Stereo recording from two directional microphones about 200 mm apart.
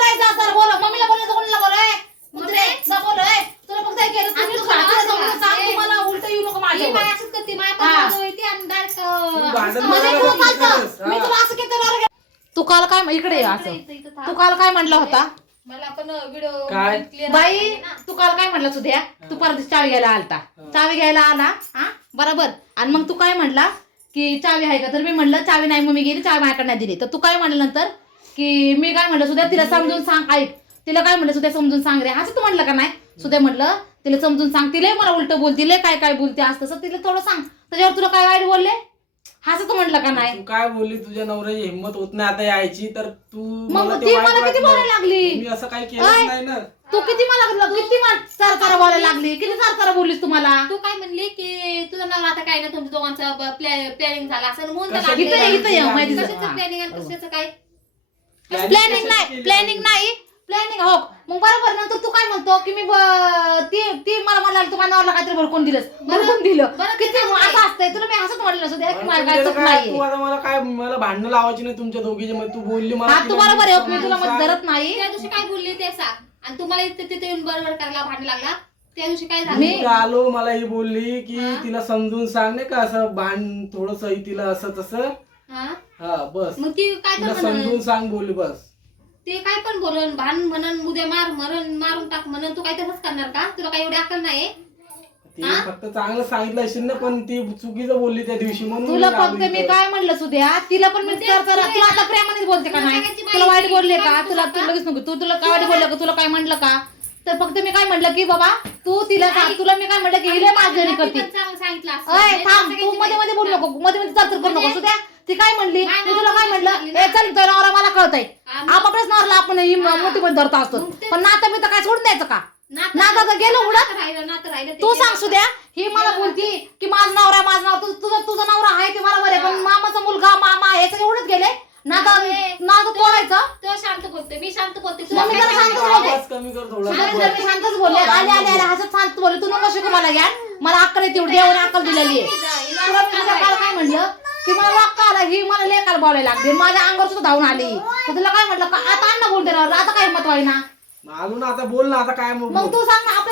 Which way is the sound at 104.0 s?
25° left (ahead or behind).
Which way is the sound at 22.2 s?
35° left (ahead or behind).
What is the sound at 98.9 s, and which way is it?
A woman's voice, 25° left (ahead or behind).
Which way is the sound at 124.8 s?
10° left (ahead or behind).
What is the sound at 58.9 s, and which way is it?
A child's voice, 5° left (ahead or behind).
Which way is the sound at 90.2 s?
65° right (ahead or behind).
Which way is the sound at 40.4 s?
10° right (ahead or behind).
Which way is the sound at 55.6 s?
30° left (ahead or behind).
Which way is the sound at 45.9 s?
35° left (ahead or behind).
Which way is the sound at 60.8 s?
20° left (ahead or behind).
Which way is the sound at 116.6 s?
15° left (ahead or behind).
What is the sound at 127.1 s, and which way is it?
Speech, 15° left (ahead or behind).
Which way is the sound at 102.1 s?
25° left (ahead or behind).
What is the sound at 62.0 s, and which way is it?
A woman's voice, 20° left (ahead or behind).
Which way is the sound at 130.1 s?
10° left (ahead or behind).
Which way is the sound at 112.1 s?
20° left (ahead or behind).